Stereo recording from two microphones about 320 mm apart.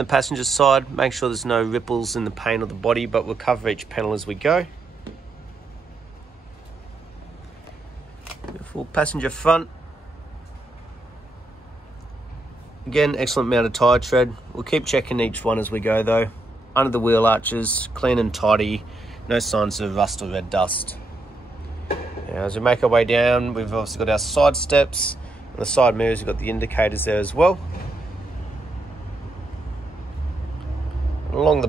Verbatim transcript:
The passenger side, make sure there's no ripples in the paint or the body, but we'll cover each panel as we go. Full passenger front. Again, excellent amount of tyre tread. We'll keep checking each one as we go though. Under the wheel arches, clean and tidy. No signs of rust or red dust. Now, as we make our way down, we've also got our side steps. On the side mirrors, we've got the indicators there as well. Along the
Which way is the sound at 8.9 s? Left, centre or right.
Centre.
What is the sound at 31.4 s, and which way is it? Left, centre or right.
Roaring cats, centre.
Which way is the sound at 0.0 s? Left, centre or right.
Centre.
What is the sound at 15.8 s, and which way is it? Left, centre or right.
Speech, centre.